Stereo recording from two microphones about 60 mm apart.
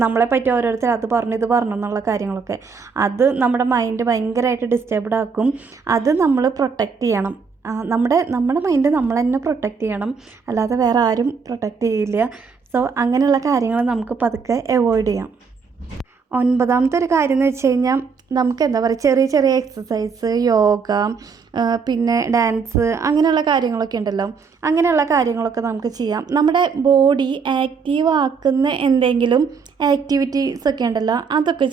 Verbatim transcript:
നമ്മളെ പറ്റി ഓരോരുത്തർ അത് പറഞ്ഞു ഇത് പറഞ്ഞു എന്നുള്ള കാര്യങ്ങളൊക്കെ, അത് നമ്മുടെ മൈൻഡ് ഭയങ്കരമായിട്ട് ഡിസ്റ്റർബ്ഡ് ആക്കും. അത് നമ്മൾ പ്രൊട്ടക്റ്റ് ചെയ്യണം. നമ്മുടെ നമ്മുടെ മൈൻഡ് നമ്മൾ തന്നെ പ്രൊട്ടക്റ്റ് ചെയ്യണം, അല്ലാതെ വേറെ ആരും പ്രൊട്ടക്റ്റ് ചെയ്യില്ല. സോ അങ്ങനെയുള്ള കാര്യങ്ങൾ നമുക്ക് പതുക്കെ അവോയ്ഡ് ചെയ്യാം. ഒൻപതാമത്തെ ഒരു കാര്യം എന്ന് വെച്ച് കഴിഞ്ഞാൽ നമുക്ക് എന്താ പറയുക, ചെറിയ ചെറിയ എക്സസൈസ്, യോഗ, പിന്നെ ഡാൻസ്, അങ്ങനെയുള്ള കാര്യങ്ങളൊക്കെ ഉണ്ടല്ലോ. അങ്ങനെയുള്ള കാര്യങ്ങളൊക്കെ നമുക്ക് ചെയ്യാം. നമ്മുടെ ബോഡി ആക്റ്റീവ് ആക്കുന്ന എന്തെങ്കിലും ആക്ടിവിറ്റീസൊക്കെ ഉണ്ടല്ലോ, അതൊക്കെ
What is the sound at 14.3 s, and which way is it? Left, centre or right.
Speech, right.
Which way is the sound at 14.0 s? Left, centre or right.
Right.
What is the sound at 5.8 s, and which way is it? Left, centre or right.
Speech, right.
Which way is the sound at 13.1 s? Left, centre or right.
Right.